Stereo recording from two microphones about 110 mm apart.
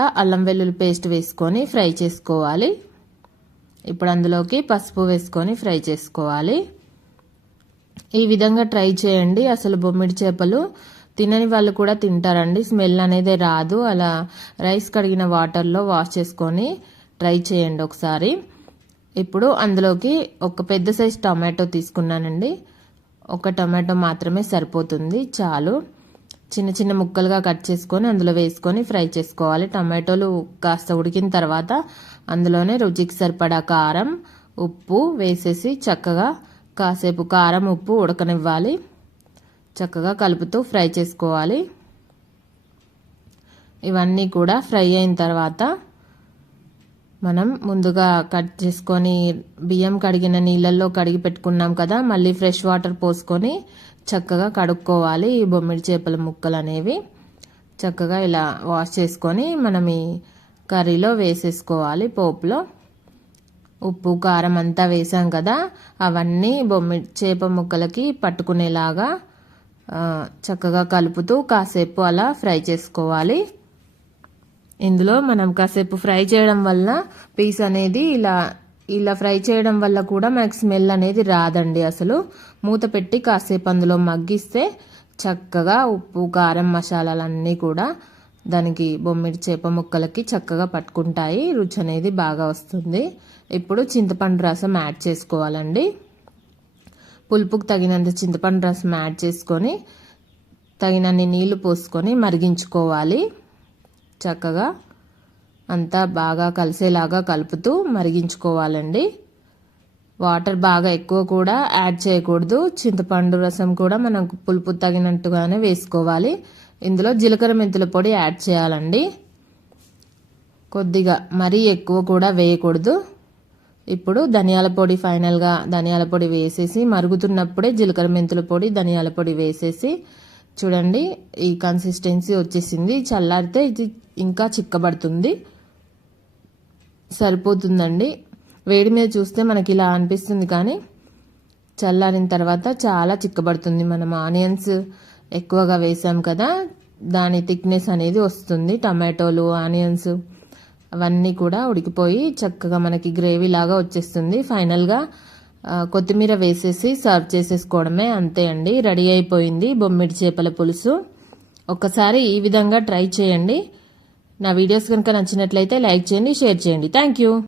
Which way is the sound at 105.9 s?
30° right (ahead or behind).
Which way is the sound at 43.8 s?
35° right (ahead or behind).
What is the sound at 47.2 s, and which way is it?
A woman's voice, 40° right (ahead or behind).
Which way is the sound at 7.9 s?
35° right (ahead or behind).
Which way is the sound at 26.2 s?
35° right (ahead or behind).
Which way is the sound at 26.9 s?
30° right (ahead or behind).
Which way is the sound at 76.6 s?
35° right (ahead or behind).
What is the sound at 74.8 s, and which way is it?
A woman's voice, 60° right (ahead or behind).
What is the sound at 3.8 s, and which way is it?
Speech, 35° right (ahead or behind).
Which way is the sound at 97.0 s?
35° right (ahead or behind).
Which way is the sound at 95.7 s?
35° right (ahead or behind).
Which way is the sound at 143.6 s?
30° right (ahead or behind).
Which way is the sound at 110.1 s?
35° right (ahead or behind).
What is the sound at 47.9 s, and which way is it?
A woman's voice, 40° right (ahead or behind).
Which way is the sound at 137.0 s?
35° right (ahead or behind).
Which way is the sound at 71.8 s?
30° right (ahead or behind).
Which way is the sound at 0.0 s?
35° right (ahead or behind).